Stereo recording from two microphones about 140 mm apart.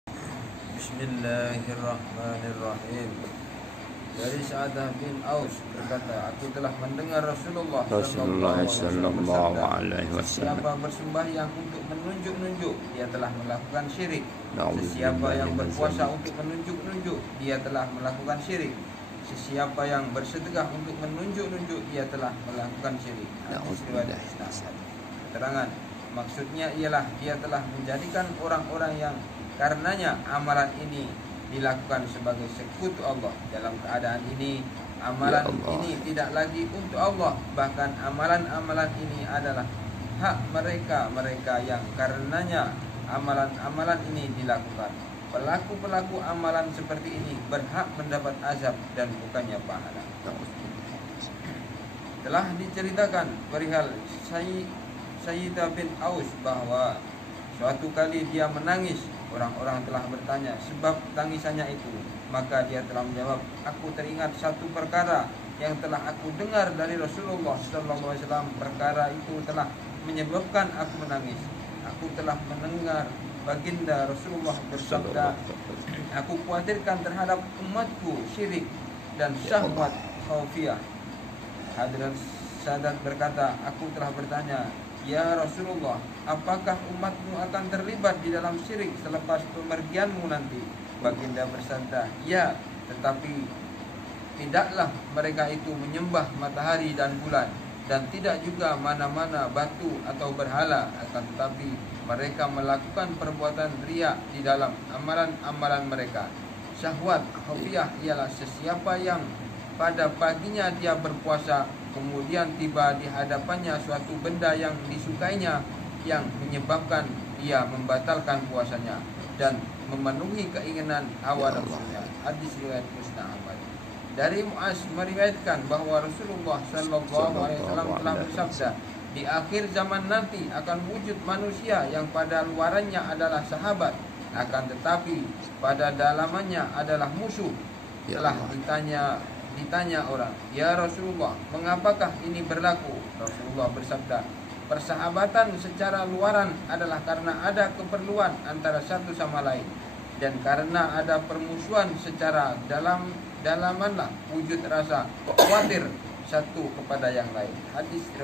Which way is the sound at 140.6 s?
5° right (ahead or behind).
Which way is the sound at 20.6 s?
Centre (ahead or behind).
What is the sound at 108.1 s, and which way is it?
A man's voice, 5° right (ahead or behind).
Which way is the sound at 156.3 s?
5° right (ahead or behind).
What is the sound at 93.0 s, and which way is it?
A man's voice, 5° right (ahead or behind).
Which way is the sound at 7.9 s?
15° right (ahead or behind).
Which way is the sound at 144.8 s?
5° right (ahead or behind).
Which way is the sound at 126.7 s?
25° right (ahead or behind).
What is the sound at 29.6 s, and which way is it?
A man's voice, centre (ahead or behind).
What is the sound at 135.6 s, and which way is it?
A man's voice, 5° right (ahead or behind).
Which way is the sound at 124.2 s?
5° right (ahead or behind).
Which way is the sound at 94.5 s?
Centre (ahead or behind).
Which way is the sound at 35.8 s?
Centre (ahead or behind).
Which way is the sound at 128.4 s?
5° right (ahead or behind).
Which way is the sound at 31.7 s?
Centre (ahead or behind).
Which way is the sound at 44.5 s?
5° right (ahead or behind).